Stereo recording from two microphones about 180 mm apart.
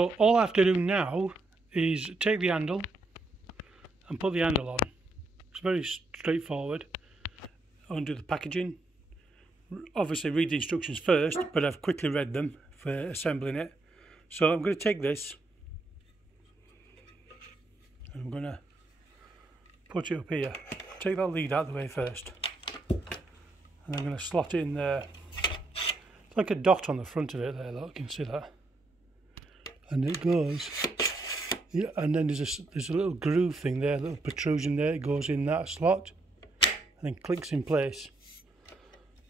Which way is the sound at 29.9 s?
5° right (ahead or behind).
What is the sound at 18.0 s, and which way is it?
Speech, 5° left (ahead or behind).